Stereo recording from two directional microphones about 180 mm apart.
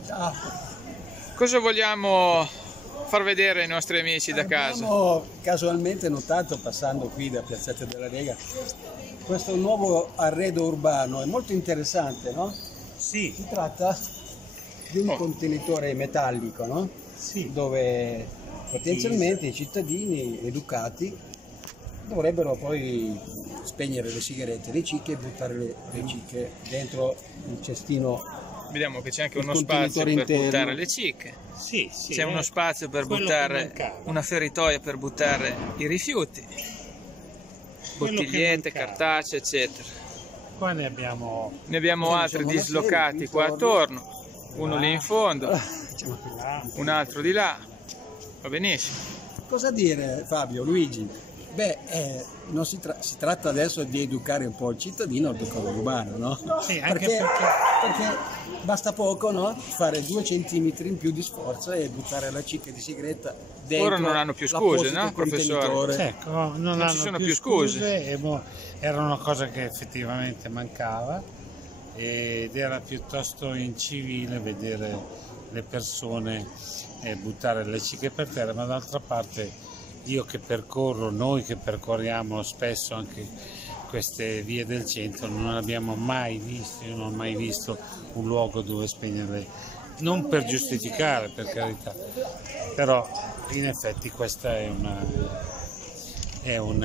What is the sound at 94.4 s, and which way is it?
Speech, 5° right (ahead or behind).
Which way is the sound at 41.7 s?
5° right (ahead or behind).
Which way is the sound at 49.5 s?
60° left (ahead or behind).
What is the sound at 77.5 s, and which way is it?
Speech, 15° right (ahead or behind).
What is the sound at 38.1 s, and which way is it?
A man's voice, 5° right (ahead or behind).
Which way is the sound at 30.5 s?
Centre (ahead or behind).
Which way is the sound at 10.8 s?
20° left (ahead or behind).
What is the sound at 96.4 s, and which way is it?
Speech, 20° right (ahead or behind).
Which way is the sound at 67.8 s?
20° right (ahead or behind).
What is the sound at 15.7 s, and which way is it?
Speech, 20° left (ahead or behind).